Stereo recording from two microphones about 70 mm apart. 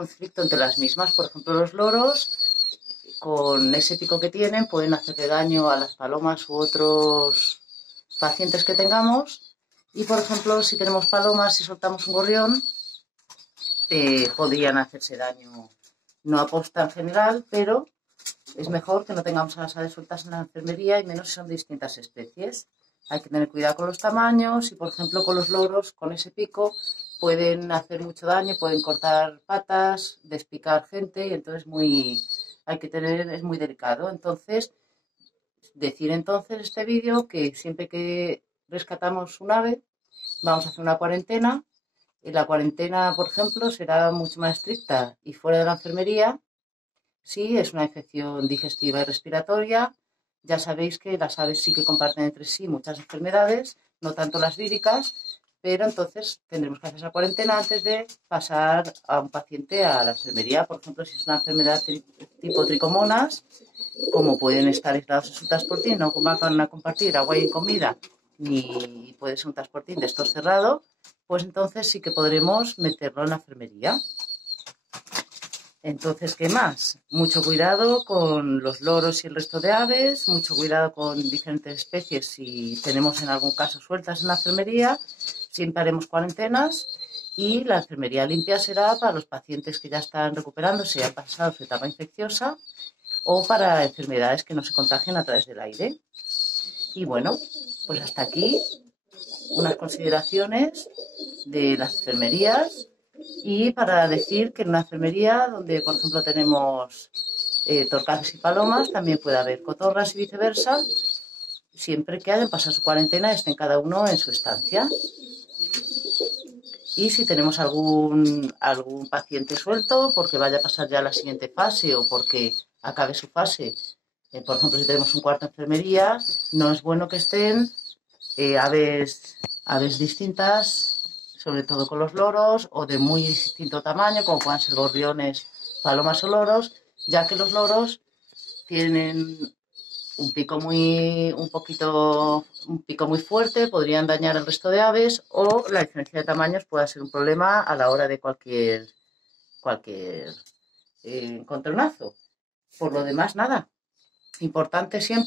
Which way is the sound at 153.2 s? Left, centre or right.
Right.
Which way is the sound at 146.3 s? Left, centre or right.
Left.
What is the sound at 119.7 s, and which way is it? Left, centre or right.
Speech, right.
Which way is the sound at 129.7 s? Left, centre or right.
Left.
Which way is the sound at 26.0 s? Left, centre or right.
Left.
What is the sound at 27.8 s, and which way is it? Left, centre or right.
Speech, left.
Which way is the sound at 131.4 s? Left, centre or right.
Left.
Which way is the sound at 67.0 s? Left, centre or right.
Right.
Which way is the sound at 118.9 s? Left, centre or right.
Centre.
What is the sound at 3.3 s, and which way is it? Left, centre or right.
Speech, left.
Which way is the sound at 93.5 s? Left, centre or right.
Right.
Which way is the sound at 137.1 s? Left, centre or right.
Left.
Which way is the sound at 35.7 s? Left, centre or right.
Right.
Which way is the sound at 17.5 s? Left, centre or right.
Left.